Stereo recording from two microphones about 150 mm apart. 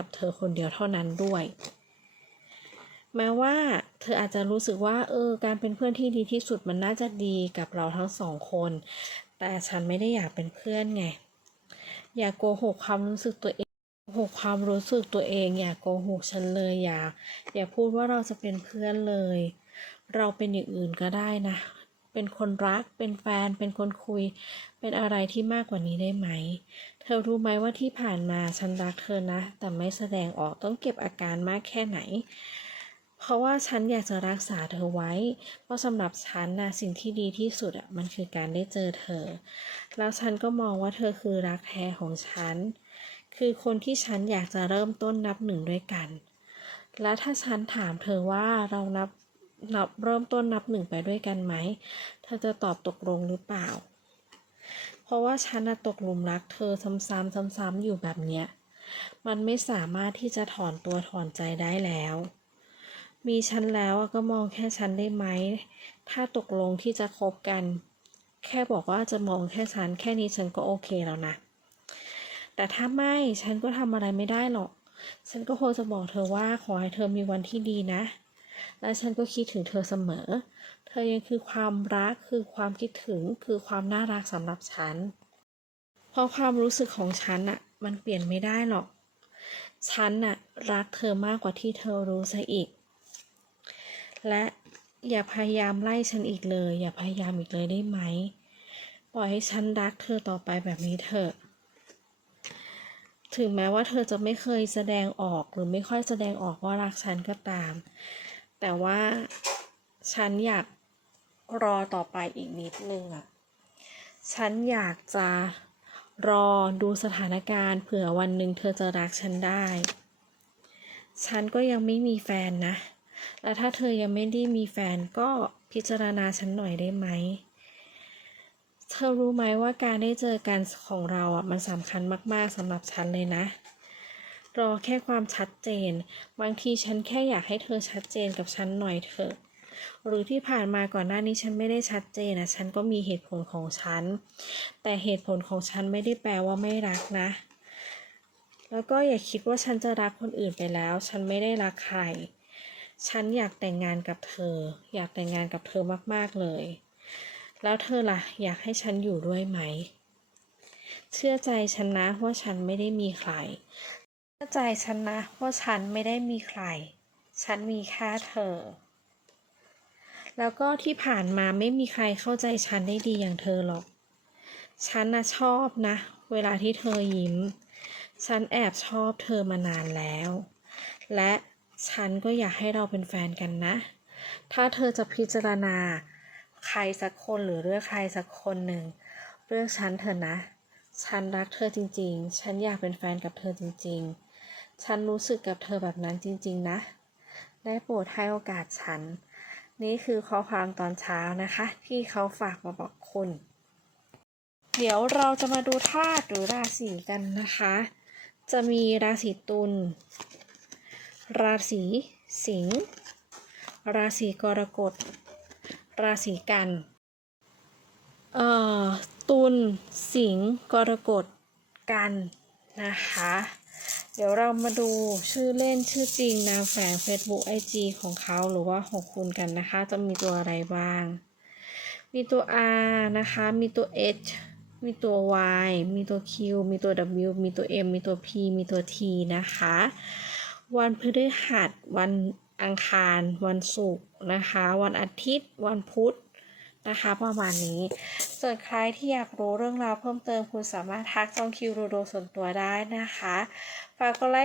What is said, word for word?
กับเธอคนเดียวเท่านั้นด้วยแม้ว่าเธออาจจะรู้สึกว่าเออการเป็นเพื่อนที่ดีที่สุดมันน่าจะดีกับเราทั้งสองคนแต่ฉันไม่ได้อยากเป็นเพื่อนไงอย่าโกหกความรู้สึกตัวเองโกหกความรู้สึกตัวเองอย่าโกหกฉันเลยอย่าอย่าพูดว่าเราจะเป็นเพื่อนเลยเราเป็นอย่างอื่นก็ได้นะเป็นคนรักเป็นแฟนเป็นคนคุยเป็นอะไรที่มากกว่านี้ได้ไหมเธอรู้ไหมว่าที่ผ่านมาฉันรักเธอนะแต่ไม่แสดงออกต้องเก็บอาการมากแค่ไหนเพราะว่าฉันอยากจะรักษาเธอไว้เพราะสำหรับฉันนะสิ่งที่ดีที่สุดอ่ะมันคือการได้เจอเธอแล้วฉันก็มองว่าเธอคือรักแท้ของฉันคือคนที่ฉันอยากจะเริ่มต้นนับหนึ่งด้วยกันและถ้าฉันถามเธอว่าเรานับนับเริ่มต้นนับหนึ่งไปด้วยกันไหมเธอจะตอบตกลงหรือเปล่าเพราะว่าฉันตกหลุมรักเธอซ้ำๆซ้ำๆอยู่แบบเนี้ยมันไม่สามารถที่จะถอนตัวถอนใจได้แล้วมีฉันแล้วก็มองแค่ฉันได้ไหมถ้าตกลงที่จะคบกันแค่บอกว่าจะมองแค่ฉันแค่นี้ฉันก็โอเคแล้วนะแต่ถ้าไม่ฉันก็ทำอะไรไม่ได้หรอกฉันก็คงจะบอกเธอว่าขอให้เธอมีวันที่ดีนะและฉันก็คิดถึงเธอเสมอเธอยังคือความรักคือความคิดถึงคือความน่ารักสำหรับฉันเพราะความรู้สึกของฉันน่ะมันเปลี่ยนไม่ได้หรอกฉันน่ะรักเธอมากกว่าที่เธอรู้ซะอีกและอย่าพยายามไล่ฉันอีกเลยอย่าพยายามอีกเลยได้ไหมปล่อยให้ฉันรักเธอต่อไปแบบนี้เถอะถึงแม้ว่าเธอจะไม่เคยแสดงออกหรือไม่ค่อยแสดงออกว่ารักฉันก็ตามแต่ว่าฉันอยากรอต่อไปอีกนิดนึงอ่ะฉันอยากจะรอดูสถานการณ์เผื่อวันหนึ่งเธอจะรักฉันได้ฉันก็ยังไม่มีแฟนนะและถ้าเธอยังไม่ได้มีแฟนก็พิจารณาฉันหน่อยได้ไหมเธอรู้ไหมว่าการได้เจอกันของเราอ่ะมันสำคัญมากๆสำหรับฉันเลยนะรอแค่ความชัดเจนบางทีฉันแค่อยากให้เธอชัดเจนกับฉันหน่อยเถอะหรือที่ผ่านมาก่อนหน้านี้ฉันไม่ได้ชัดเจนนะฉันก็มีเหตุผลของฉันแต่เหตุผลของฉันไม่ได้แปลว่าไม่รักนะแล้วก็อย่าคิดว่าฉันจะรักคนอื่นไปแล้วฉันไม่ได้รักใครฉันอยากแต่งงานกับเธออยากแต่งงานกับเธอมากๆเลยแล้วเธอล่ะอยากให้ฉันอยู่ด้วยไหมเชื่อใจฉันนะว่าฉันไม่ได้มีใครเชื่อใจฉันนะว่าฉันไม่ได้มีใครฉันมีแค่เธอแล้วก็ที่ผ่านมาไม่มีใครเข้าใจฉันได้ดีอย่างเธอหรอกฉันน่ะชอบนะเวลาที่เธอยิ้มฉันแอบชอบเธอมานานแล้วและฉันก็อยากให้เราเป็นแฟนกันนะถ้าเธอจะพิจารณาใครสักคนหรือเลือกใครสักคนหนึ่งเลือกฉันเถอะนะฉันรักเธอจริงๆฉันอยากเป็นแฟนกับเธอจริงๆฉันรู้สึกกับเธอแบบนั้นจริงๆนะได้โปรดให้โอกาสฉันนี่คือข้อความตอนเช้านะคะที่เขาฝากมาบอกคุณเดี๋ยวเราจะมาดูธาตุหรือราศีกันนะคะจะมีราศีตุลราศีสิงห์ราศีกรกฎราศีกันเอ่อตุลสิงห์กรกฎกันนะคะเดี๋ยวเรามาดูชื่อเล่นชื่อจริงนามแฝง Facebook ไอ จี ของเขาหรือว่าของคุณกันนะคะจะมีตัวอะไรบ้างมีตัว R นะคะมีตัว H มีตัว Y มีตัว Q มีตัว W มีตัว M มีตัว P มีตัว T นะคะวันพฤหัสวันอังคารวันศุกร์นะคะวันอาทิตย์วันพุธนะคะประมาณนี้ส่วนใครที่อยากรู้เรื่องราวเพิ่มเติมคุณสามารถทักจองคิวดูโดส่วนตัวได้นะคะฝากกดไลค์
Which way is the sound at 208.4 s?
50° right (ahead or behind).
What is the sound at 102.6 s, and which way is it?
Speech, 45° right (ahead or behind).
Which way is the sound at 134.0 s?
45° right (ahead or behind).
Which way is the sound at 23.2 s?
35° right (ahead or behind).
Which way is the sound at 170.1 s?
15° right (ahead or behind).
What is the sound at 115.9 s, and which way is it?
Speech, 35° right (ahead or behind).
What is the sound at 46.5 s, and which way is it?
Speech, 35° right (ahead or behind).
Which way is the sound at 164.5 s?
5° right (ahead or behind).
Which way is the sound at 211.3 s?
50° right (ahead or behind).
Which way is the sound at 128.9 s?
40° right (ahead or behind).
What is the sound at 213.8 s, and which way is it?
Speech, 55° right (ahead or behind).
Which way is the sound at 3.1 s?
45° right (ahead or behind).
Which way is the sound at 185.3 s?
20° right (ahead or behind).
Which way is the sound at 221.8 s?
15° right (ahead or behind).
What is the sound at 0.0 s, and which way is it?
Speech, 35° right (ahead or behind).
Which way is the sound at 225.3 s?
30° right (ahead or behind).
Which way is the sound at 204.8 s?
Centre (ahead or behind).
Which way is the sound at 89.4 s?
40° right (ahead or behind).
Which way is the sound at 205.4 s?
15° right (ahead or behind).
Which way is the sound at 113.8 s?
Centre (ahead or behind).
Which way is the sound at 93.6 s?
45° right (ahead or behind).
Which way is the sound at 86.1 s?
45° right (ahead or behind).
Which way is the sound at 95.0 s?
50° right (ahead or behind).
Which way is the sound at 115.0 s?
30° right (ahead or behind).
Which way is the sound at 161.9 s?
45° right (ahead or behind).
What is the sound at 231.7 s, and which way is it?
A woman's voice, 55° right (ahead or behind).